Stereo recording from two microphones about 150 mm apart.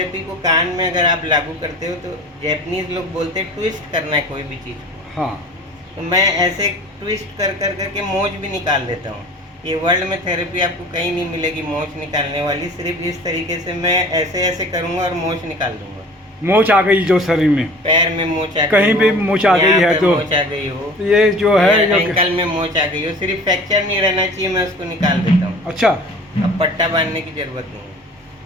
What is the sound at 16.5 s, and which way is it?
A man's voice, 10° right (ahead or behind).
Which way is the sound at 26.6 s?
30° right (ahead or behind).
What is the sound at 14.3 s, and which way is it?
Speech, 25° right (ahead or behind).